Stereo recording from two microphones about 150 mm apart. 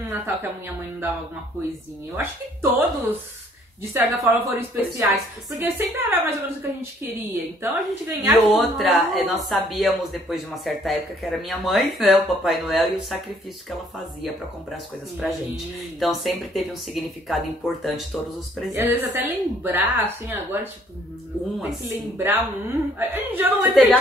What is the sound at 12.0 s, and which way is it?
Speech, centre (ahead or behind).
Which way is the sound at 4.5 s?
20° right (ahead or behind).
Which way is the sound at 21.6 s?
10° right (ahead or behind).